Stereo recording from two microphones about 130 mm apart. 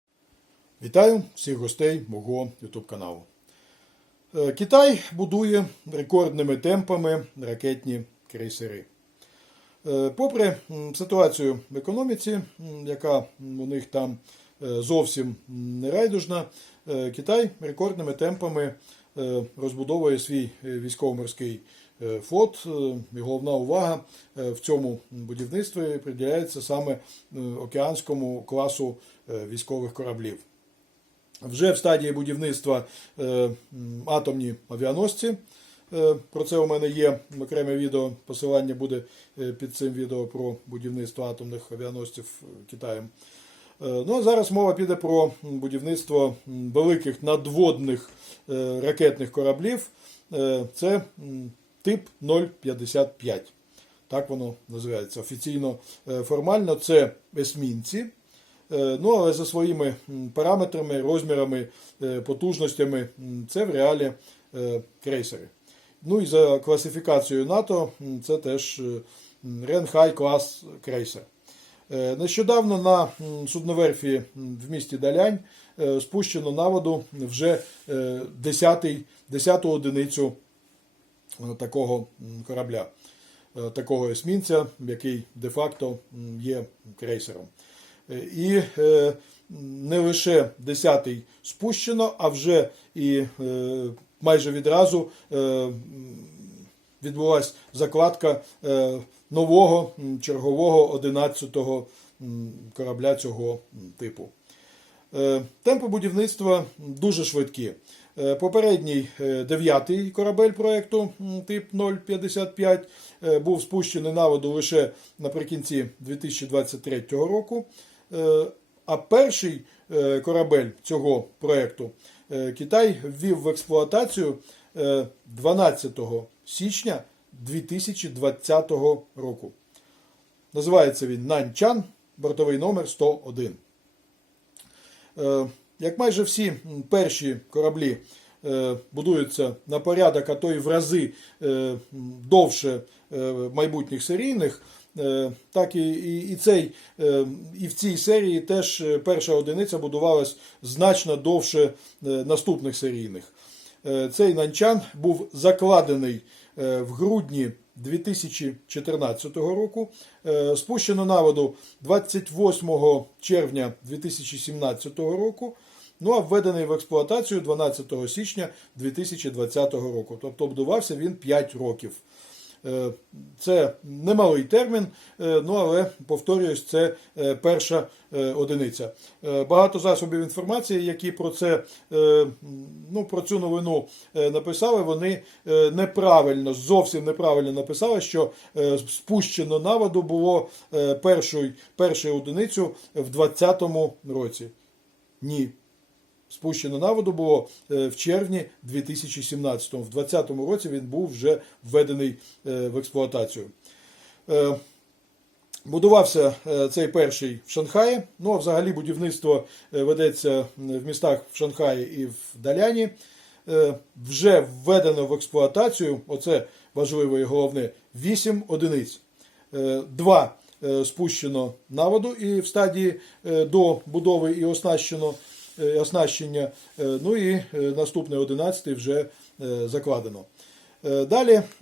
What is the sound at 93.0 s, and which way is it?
Speech, centre (ahead or behind).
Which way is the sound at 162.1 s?
Centre (ahead or behind).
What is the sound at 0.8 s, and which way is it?
Speech, centre (ahead or behind).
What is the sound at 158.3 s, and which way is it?
Speech, 5° right (ahead or behind).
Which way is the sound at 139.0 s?
5° right (ahead or behind).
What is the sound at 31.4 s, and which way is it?
Speech, centre (ahead or behind).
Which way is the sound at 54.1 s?
Centre (ahead or behind).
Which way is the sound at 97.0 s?
Centre (ahead or behind).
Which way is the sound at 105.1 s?
Centre (ahead or behind).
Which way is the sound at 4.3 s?
Centre (ahead or behind).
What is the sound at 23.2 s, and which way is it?
Speech, centre (ahead or behind).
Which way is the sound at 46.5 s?
Centre (ahead or behind).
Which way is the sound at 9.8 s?
Centre (ahead or behind).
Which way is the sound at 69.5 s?
5° right (ahead or behind).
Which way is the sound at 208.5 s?
Centre (ahead or behind).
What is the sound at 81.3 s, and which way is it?
Speech, 5° right (ahead or behind).